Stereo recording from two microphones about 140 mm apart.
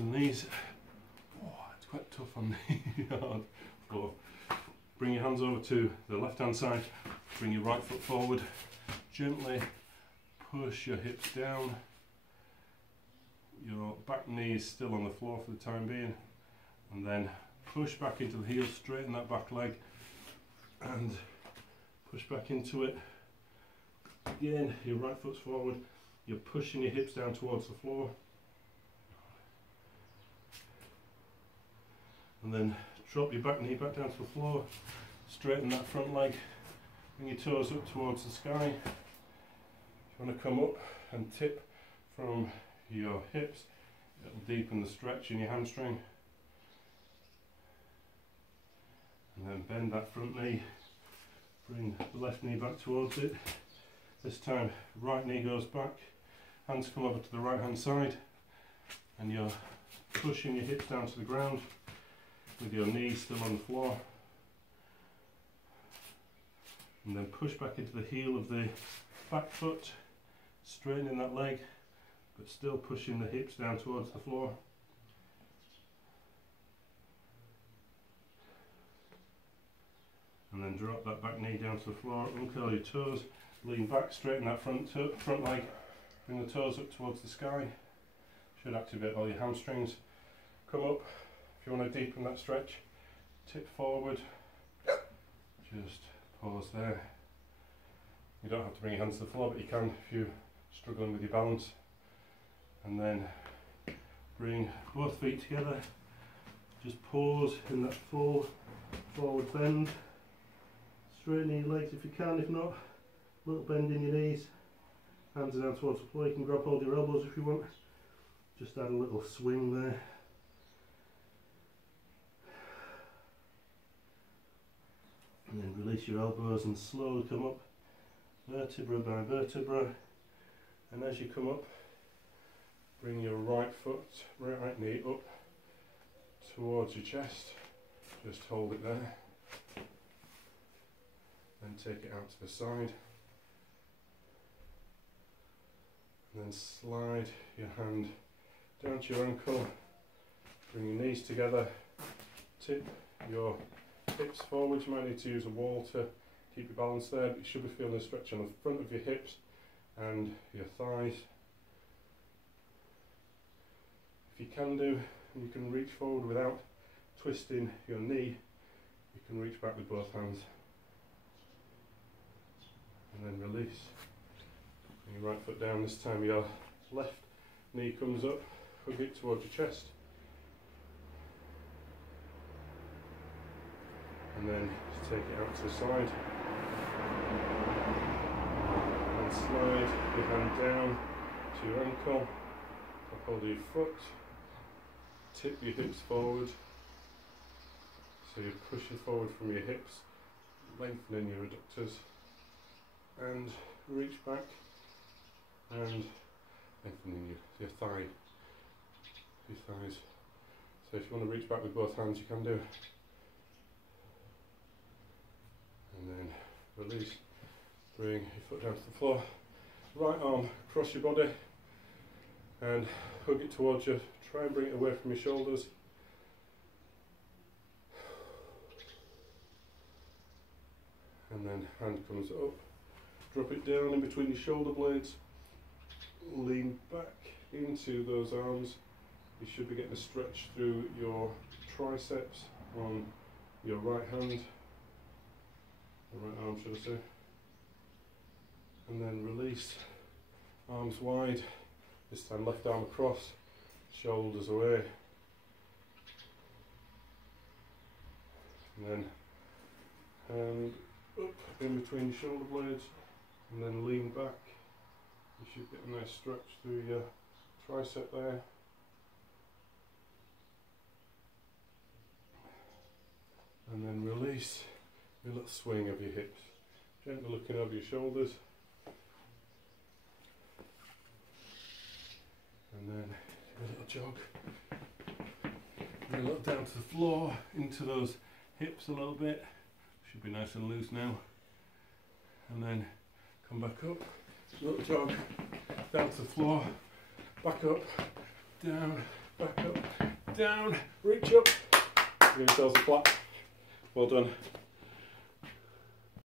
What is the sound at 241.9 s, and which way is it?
Speech, 35° right (ahead or behind).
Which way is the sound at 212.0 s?
35° right (ahead or behind).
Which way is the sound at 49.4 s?
Centre (ahead or behind).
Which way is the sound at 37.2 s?
5° right (ahead or behind).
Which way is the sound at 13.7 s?
Centre (ahead or behind).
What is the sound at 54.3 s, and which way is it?
Speech, centre (ahead or behind).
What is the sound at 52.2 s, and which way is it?
Speech, centre (ahead or behind).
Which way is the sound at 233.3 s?
30° right (ahead or behind).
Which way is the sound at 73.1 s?
15° left (ahead or behind).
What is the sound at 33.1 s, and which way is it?
Speech, centre (ahead or behind).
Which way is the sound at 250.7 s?
35° right (ahead or behind).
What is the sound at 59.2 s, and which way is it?
Speech, centre (ahead or behind).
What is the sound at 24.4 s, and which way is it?
Speech, 5° left (ahead or behind).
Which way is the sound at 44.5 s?
Centre (ahead or behind).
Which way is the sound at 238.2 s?
30° right (ahead or behind).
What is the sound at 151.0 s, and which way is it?
Speech, 30° right (ahead or behind).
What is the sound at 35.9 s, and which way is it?
Speech, 5° left (ahead or behind).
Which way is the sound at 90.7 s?
20° right (ahead or behind).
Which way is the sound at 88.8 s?
5° right (ahead or behind).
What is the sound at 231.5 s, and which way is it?
Speech, 30° right (ahead or behind).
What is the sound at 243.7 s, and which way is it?
Speech, 20° right (ahead or behind).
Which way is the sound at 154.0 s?
35° right (ahead or behind).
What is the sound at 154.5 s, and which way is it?
Speech, 30° right (ahead or behind).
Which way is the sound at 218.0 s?
35° right (ahead or behind).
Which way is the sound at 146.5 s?
30° right (ahead or behind).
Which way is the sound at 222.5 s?
30° right (ahead or behind).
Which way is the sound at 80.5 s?
10° left (ahead or behind).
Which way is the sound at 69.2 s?
5° left (ahead or behind).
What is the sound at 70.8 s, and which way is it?
Speech, 5° left (ahead or behind).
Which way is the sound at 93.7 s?
5° right (ahead or behind).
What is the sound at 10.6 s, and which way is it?
Speech, centre (ahead or behind).